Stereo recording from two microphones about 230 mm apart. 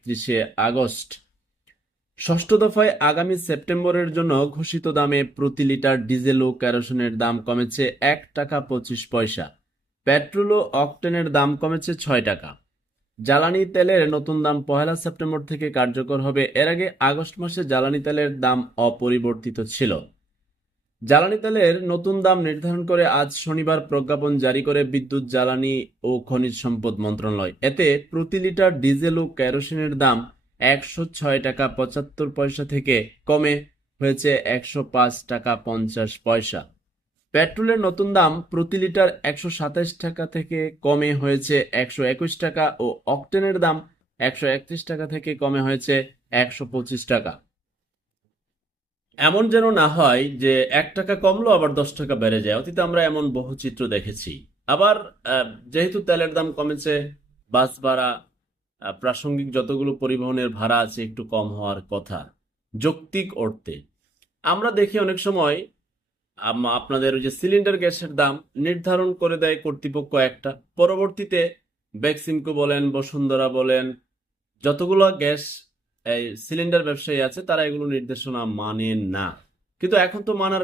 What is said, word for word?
একত্রিশে আগস্ট। ষষ্ঠ দফায় আগামী সেপ্টেম্বরের জন্য ঘোষিত দামে প্রতি লিটার ডিজেল ও কেরোসিনের দাম কমেছে এক টাকা পঁচিশ পয়সা। পেট্রোল ও অকটেনের দাম কমেছে ছয় টাকা। জ্বালানি তেলের নতুন দাম পহেলা সেপ্টেম্বর থেকে কার্যকর হবে। এর আগে আগস্ট মাসে জ্বালানি তেলের দাম অপরিবর্তিত ছিল। জ্বালানি তেলের নতুন দাম নির্ধারণ করে আজ শনিবার প্রজ্ঞাপন জারি করে বিদ্যুৎ, জ্বালানি ও খনিজ সম্পদ মন্ত্রণালয়। এতে প্রতি লিটার ডিজেল ও কেরোসিনের দাম একশো ছয় টাকা পঁচাত্তর পয়সা থেকে কমে হয়েছে একশো পাঁচ টাকা পঞ্চাশ পয়সা। পেট্রোলের নতুন দাম প্রতি লিটার একশো সাতাশ টাকা থেকে কমে হয়েছে একশো একুশ টাকা ও অকটেনের দাম একশো একত্রিশ টাকা থেকে কমে হয়েছে একশো পঁচিশ টাকা। এমন যেন না হয় যে এক টাকা কমলো আবার দশ টাকা বেড়ে যায়। অতীতে আমরা এমন বহু চিত্র দেখেছি। আবার যেহেতু তেলের দাম কমেছে, বাস ভাড়া, প্রাসঙ্গিক যতগুলো পরিবহনের ভাড়া আছে একটু কম হওয়ার কথা যৌক্তিক অর্থে। আমরা দেখি অনেক সময় আপনাদের ওই যে সিলিন্ডার গ্যাসের দাম নির্ধারণ করে দেয় কর্তৃপক্ষ একটা, পরবর্তীতে বেক্সিমকো বলেন, বসুন্ধরা বলেন, যতগুলো গ্যাস এই সিলিন্ডার ব্যবসায়ী আছে তারা এগুলো নির্দেশনা মানে না। কিন্তু এখন তো মানার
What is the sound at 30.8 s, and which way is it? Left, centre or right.
Speech, centre.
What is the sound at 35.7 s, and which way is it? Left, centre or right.
Speech, centre.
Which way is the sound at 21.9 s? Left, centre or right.
Centre.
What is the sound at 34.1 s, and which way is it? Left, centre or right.
Speech, centre.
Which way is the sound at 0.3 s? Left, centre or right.
Centre.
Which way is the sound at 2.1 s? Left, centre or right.
Centre.